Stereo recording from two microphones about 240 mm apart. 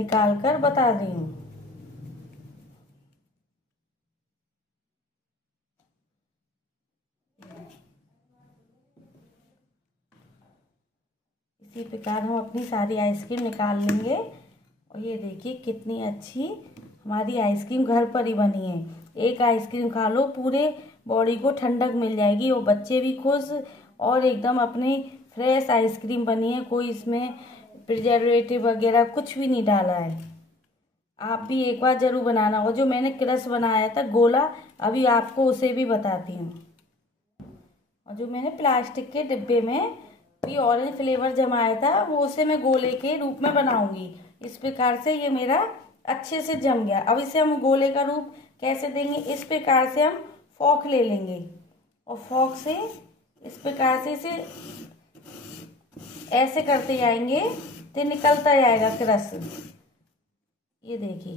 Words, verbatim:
निकाल कर बता दी हूँ। इसी प्रकार हम अपनी सारी आइसक्रीम निकाल लेंगे। और ये देखिए कितनी अच्छी हमारी आइसक्रीम घर पर ही बनी है। एक आइसक्रीम खा लो पूरे बॉडी को ठंडक मिल जाएगी और बच्चे भी खुश और एकदम अपनी फ्रेश आइसक्रीम बनी है। कोई इसमें प्रिजर्वेटिव वगैरह कुछ भी नहीं डाला है। आप भी एक बार ज़रूर बनाना। और जो मैंने क्रश बनाया था गोला, अभी आपको उसे भी बताती हूँ। और जो मैंने प्लास्टिक के डिब्बे में भी ऑरेंज फ्लेवर जमाया था वो उसे मैं गोले के रूप में बनाऊंगी। इस प्रकार से ये मेरा अच्छे से जम गया। अब इसे हम गोले का रूप कैसे देंगे, इस प्रकार से हम फॉक ले लेंगे और फॉक से इस प्रकार से इसे ऐसे करते जाएंगे तो निकलता जाएगा क्रश। ये देखिए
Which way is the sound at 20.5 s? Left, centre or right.
Centre.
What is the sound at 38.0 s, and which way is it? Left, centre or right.
A woman's voice, left.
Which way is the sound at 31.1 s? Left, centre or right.
Centre.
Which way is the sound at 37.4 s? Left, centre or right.
Centre.